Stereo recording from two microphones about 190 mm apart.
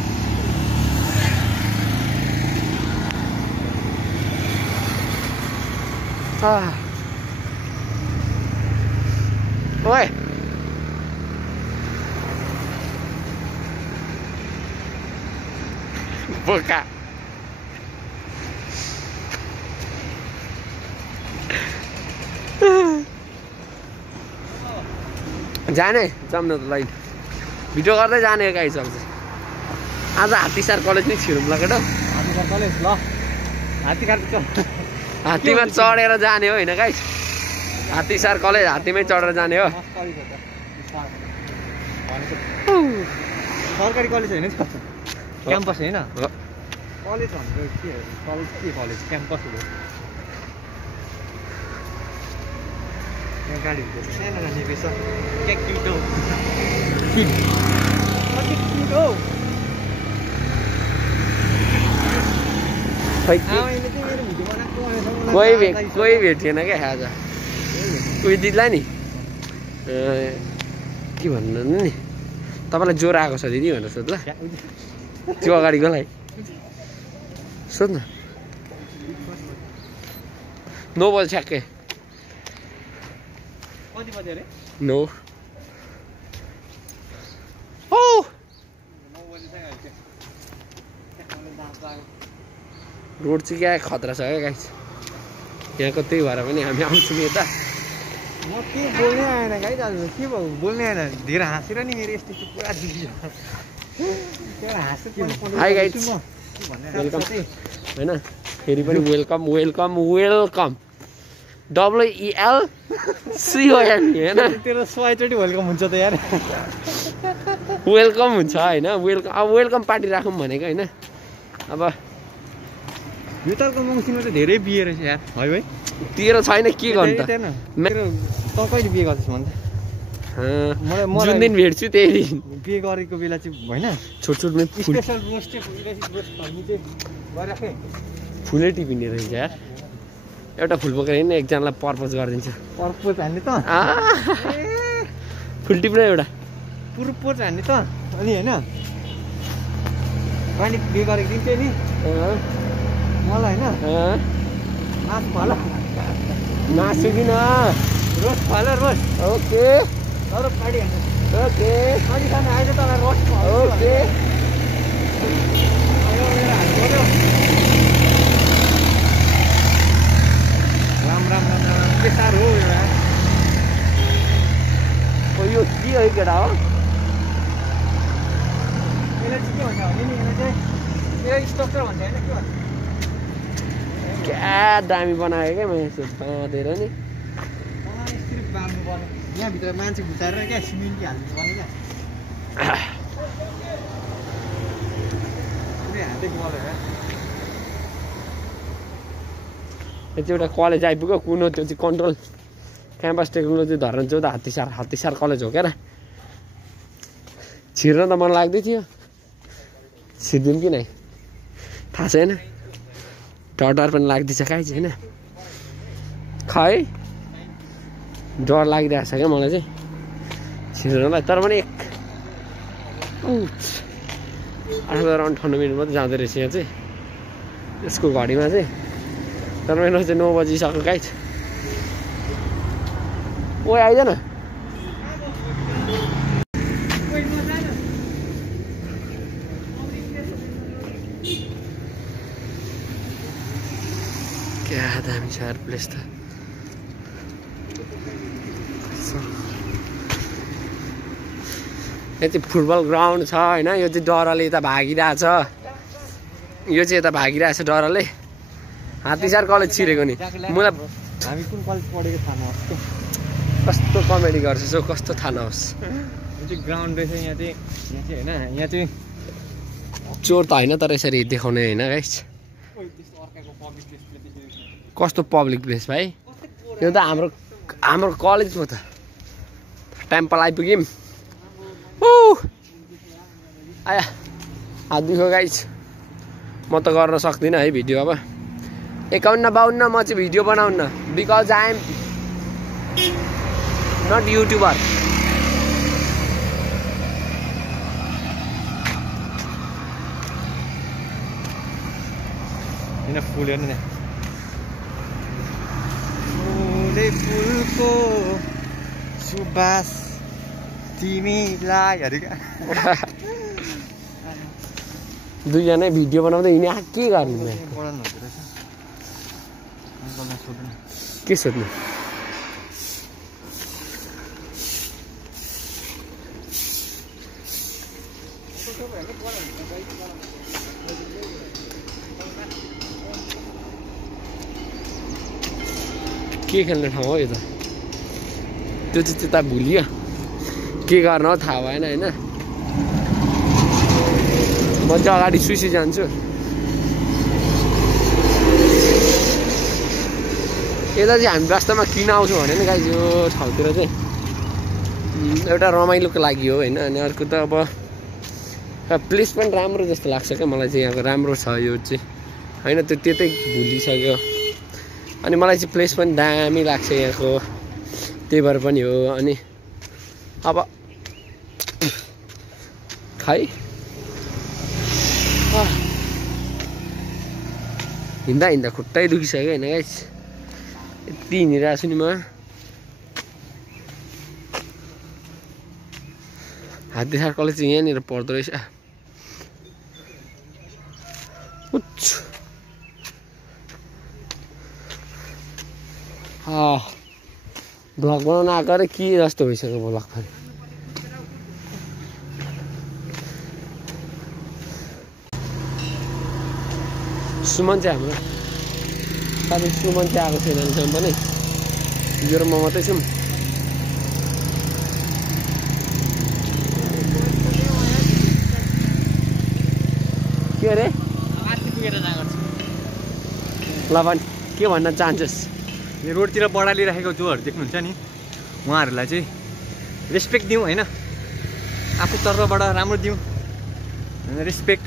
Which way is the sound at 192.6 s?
5° right (ahead or behind).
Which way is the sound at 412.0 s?
50° left (ahead or behind).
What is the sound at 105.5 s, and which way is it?
Speech, 5° right (ahead or behind).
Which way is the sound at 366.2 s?
5° left (ahead or behind).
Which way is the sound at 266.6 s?
35° right (ahead or behind).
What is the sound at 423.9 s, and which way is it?
Speech, 15° right (ahead or behind).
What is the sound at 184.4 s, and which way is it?
Speech, 10° right (ahead or behind).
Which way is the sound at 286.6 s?
5° left (ahead or behind).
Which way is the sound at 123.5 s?
45° right (ahead or behind).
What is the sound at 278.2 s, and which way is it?
A man's voice, 25° left (ahead or behind).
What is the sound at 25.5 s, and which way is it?
Speech, 10° left (ahead or behind).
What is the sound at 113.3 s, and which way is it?
Speech, 5° right (ahead or behind).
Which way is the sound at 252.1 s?
10° left (ahead or behind).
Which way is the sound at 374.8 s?
30° left (ahead or behind).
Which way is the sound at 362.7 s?
5° left (ahead or behind).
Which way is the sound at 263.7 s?
15° left (ahead or behind).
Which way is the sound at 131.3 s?
5° right (ahead or behind).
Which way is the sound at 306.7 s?
50° left (ahead or behind).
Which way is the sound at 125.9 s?
5° left (ahead or behind).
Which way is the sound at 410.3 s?
25° left (ahead or behind).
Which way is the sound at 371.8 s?
30° left (ahead or behind).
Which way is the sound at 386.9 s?
10° left (ahead or behind).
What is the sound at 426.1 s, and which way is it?
Speech, 5° left (ahead or behind).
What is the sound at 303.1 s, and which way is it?
Speech, 45° left (ahead or behind).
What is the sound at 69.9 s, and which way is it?
Speech, centre (ahead or behind).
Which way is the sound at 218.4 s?
15° left (ahead or behind).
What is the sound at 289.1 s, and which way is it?
A man's voice, 20° left (ahead or behind).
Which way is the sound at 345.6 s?
15° left (ahead or behind).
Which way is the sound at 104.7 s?
35° right (ahead or behind).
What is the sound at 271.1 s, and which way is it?
Speech, 15° left (ahead or behind).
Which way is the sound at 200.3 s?
5° left (ahead or behind).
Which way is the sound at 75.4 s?
5° right (ahead or behind).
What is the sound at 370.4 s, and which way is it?
A man's voice, 10° left (ahead or behind).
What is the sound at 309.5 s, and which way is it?
Speech, 45° left (ahead or behind).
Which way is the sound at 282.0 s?
25° left (ahead or behind).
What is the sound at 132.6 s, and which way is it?
Speech, 35° right (ahead or behind).